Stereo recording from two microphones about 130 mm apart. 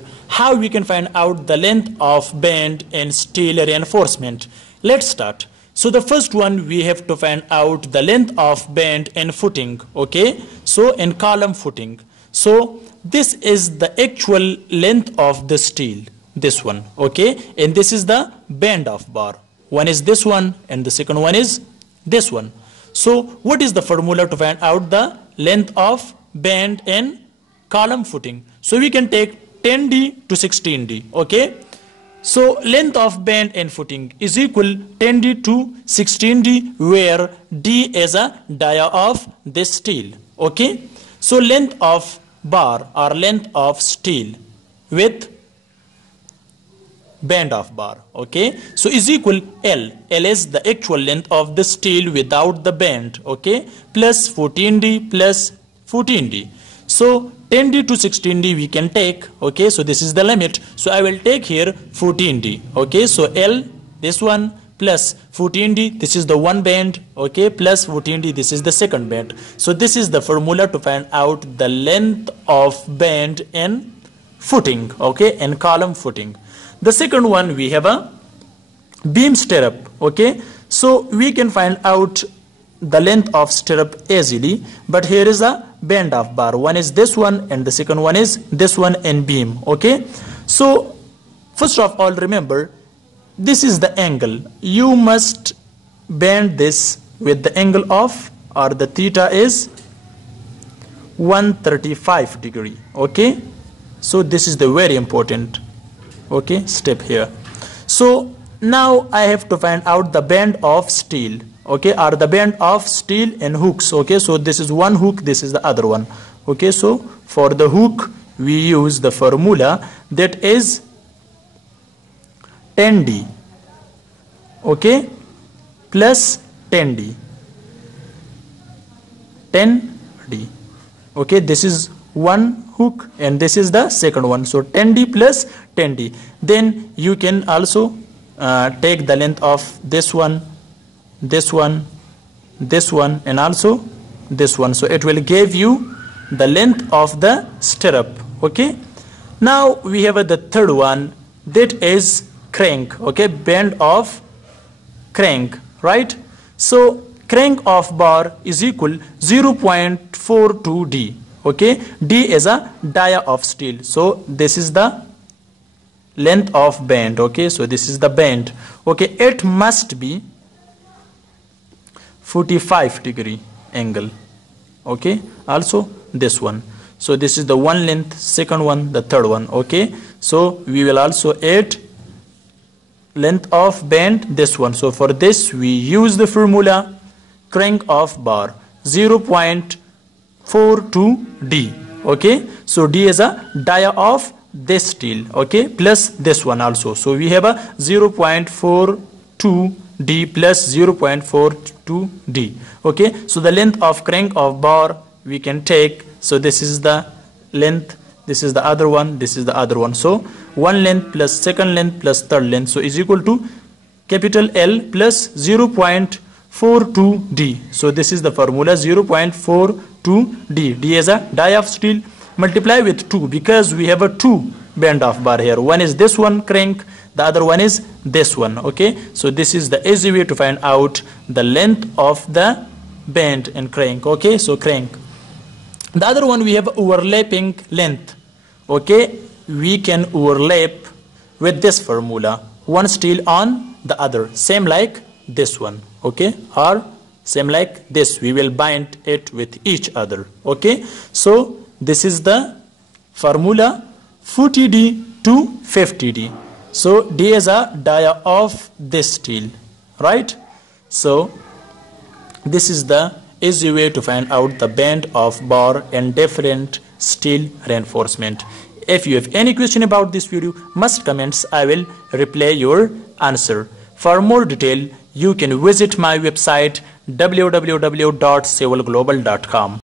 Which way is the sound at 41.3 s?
55° right (ahead or behind).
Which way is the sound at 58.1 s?
40° right (ahead or behind).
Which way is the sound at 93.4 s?
30° right (ahead or behind).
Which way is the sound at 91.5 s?
40° right (ahead or behind).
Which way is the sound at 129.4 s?
20° right (ahead or behind).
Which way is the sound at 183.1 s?
20° right (ahead or behind).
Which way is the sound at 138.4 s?
20° right (ahead or behind).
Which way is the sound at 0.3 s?
45° right (ahead or behind).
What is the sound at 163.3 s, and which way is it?
A man's voice, 15° right (ahead or behind).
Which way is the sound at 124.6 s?
20° right (ahead or behind).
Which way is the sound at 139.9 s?
30° right (ahead or behind).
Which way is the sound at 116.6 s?
20° right (ahead or behind).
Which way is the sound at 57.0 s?
55° right (ahead or behind).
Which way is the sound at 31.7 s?
90° right.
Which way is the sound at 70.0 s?
40° right (ahead or behind).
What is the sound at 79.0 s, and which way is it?
Speech, 20° right (ahead or behind).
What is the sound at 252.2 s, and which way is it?
Speech, 35° right (ahead or behind).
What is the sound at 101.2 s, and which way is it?
A woman's voice, 20° right (ahead or behind).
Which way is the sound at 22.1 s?
55° right (ahead or behind).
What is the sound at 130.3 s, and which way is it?
A man's voice, 15° right (ahead or behind).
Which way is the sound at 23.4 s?
60° right (ahead or behind).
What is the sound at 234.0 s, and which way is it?
Speech, 35° right (ahead or behind).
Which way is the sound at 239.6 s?
30° right (ahead or behind).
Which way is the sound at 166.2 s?
10° right (ahead or behind).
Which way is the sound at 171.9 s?
15° right (ahead or behind).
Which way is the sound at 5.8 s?
75° right (ahead or behind).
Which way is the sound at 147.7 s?
10° right (ahead or behind).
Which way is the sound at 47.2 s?
35° right (ahead or behind).